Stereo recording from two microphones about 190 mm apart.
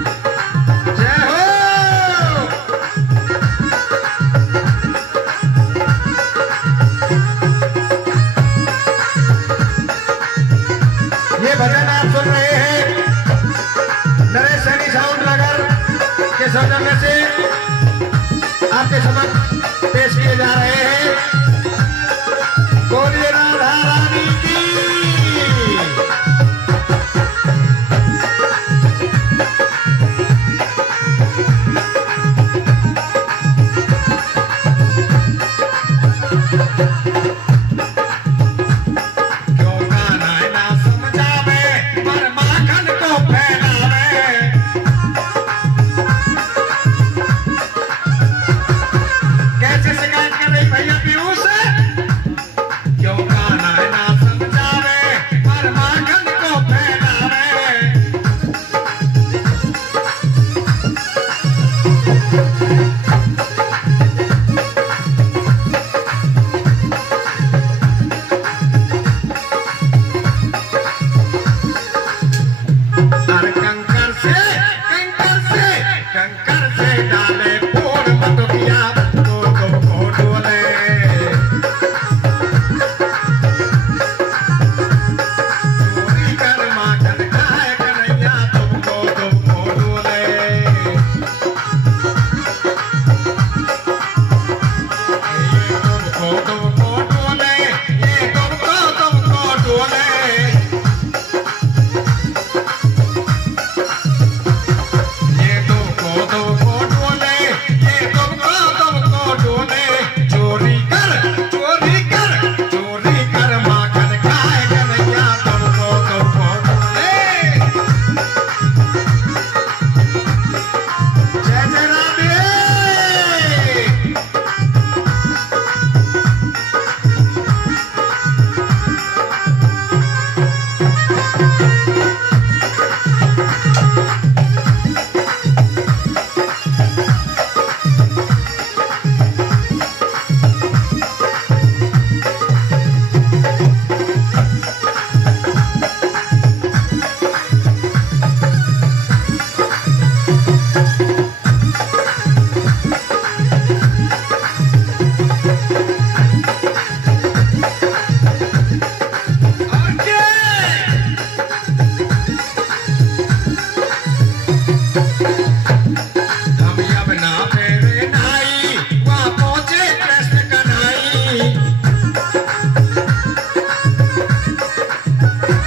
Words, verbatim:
से आपके समक्ष पेश किए जा रहे हैं। बोलिए राधा रानी की। क्यों गाना ना समझावे पर माखन को फैलावे, भैया पीयूष क्यों गाना ना समझावे पर माखन को फैलावे। और कंकर से कंकर से कंकर से डाले फोड़ मटकिया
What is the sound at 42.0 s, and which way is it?
Music, 15° right (ahead or behind).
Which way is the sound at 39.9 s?
15° right (ahead or behind).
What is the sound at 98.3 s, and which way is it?
Music, 20° right (ahead or behind).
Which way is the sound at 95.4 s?
20° right (ahead or behind).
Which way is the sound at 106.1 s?
20° right (ahead or behind).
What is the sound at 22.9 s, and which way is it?
Music, 20° right (ahead or behind).